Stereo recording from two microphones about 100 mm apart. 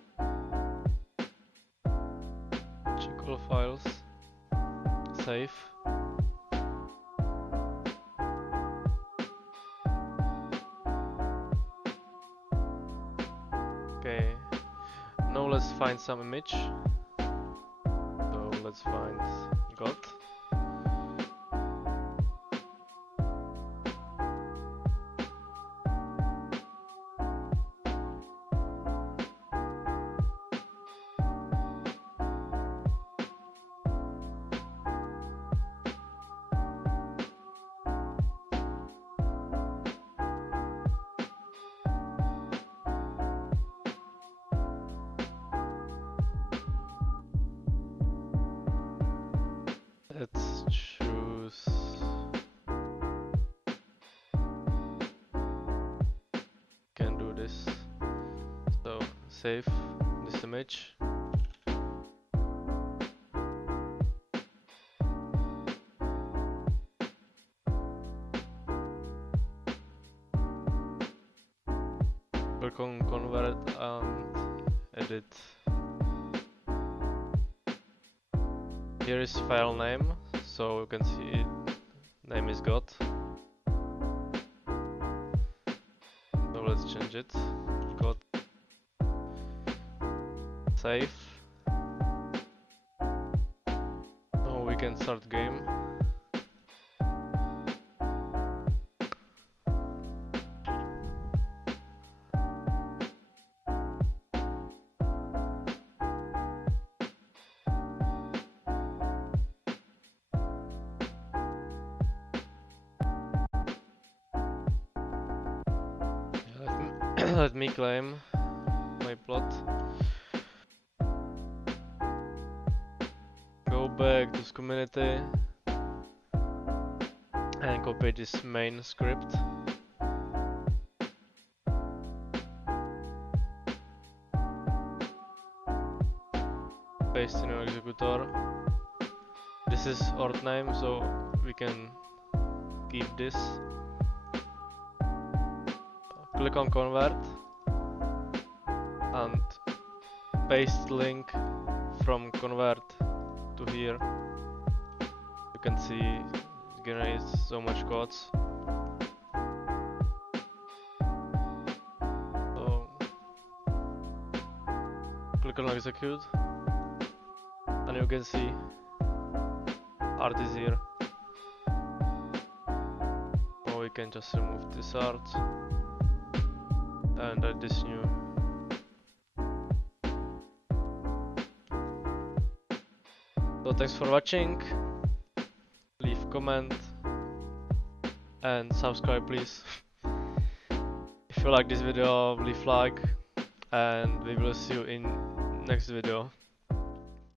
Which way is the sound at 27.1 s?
20° left (ahead or behind).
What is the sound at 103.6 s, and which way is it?
Music, 25° left (ahead or behind).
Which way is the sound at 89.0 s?
20° left (ahead or behind).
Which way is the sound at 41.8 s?
15° left (ahead or behind).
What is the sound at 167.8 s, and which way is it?
Speech, centre (ahead or behind).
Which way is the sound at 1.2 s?
Centre (ahead or behind).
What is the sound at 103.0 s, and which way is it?
Music, centre (ahead or behind).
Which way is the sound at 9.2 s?
Centre (ahead or behind).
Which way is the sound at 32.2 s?
20° left (ahead or behind).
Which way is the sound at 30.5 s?
Centre (ahead or behind).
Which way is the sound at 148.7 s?
20° left (ahead or behind).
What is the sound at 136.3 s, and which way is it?
Music, centre (ahead or behind).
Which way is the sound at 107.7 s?
20° left (ahead or behind).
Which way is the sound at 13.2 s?
Centre (ahead or behind).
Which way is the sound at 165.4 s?
Centre (ahead or behind).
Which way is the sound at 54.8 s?
Centre (ahead or behind).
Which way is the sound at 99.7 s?
20° right (ahead or behind).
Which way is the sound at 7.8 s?
Centre (ahead or behind).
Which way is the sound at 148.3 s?
Centre (ahead or behind).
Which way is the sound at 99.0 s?
Centre (ahead or behind).